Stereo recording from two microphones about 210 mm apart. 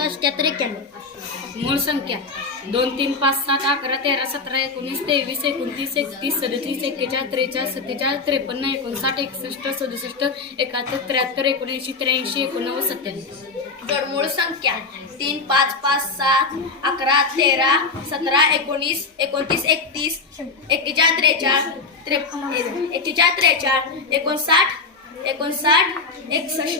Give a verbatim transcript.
अठ्ठ्याहत्तर एक्क्याण्णव मूळ संख्या दोन तीन पाच सात अकरा तेरा सतरा एकोणीस तेवीस एकोणतीस एकतीस सदतीस एक्केचाळीस त्रेचाळीस सत्तेचाळीस त्रेपन्न एकोणसाठ एकसष्ट सदुसष्ट एकाहत्तर त्र्याहत्तर एकोणऐंशी त्र्याऐंशी एकोणनव्वद सत्त्याण्णव जडमूळ संख्या तीन पाच पाच सात अकरा तेरा सतरा एकोणीस एकोणतीस एकतीस एक्केचाळीस त्रेचाळीस त्रे एक्केचाळीस त्रेचाळीस एकोणसाठ एकोणसाठ एकसष्ट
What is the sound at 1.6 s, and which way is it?
A woman's voice, 25° right (ahead or behind).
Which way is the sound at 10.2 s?
25° right (ahead or behind).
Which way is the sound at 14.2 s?
20° right (ahead or behind).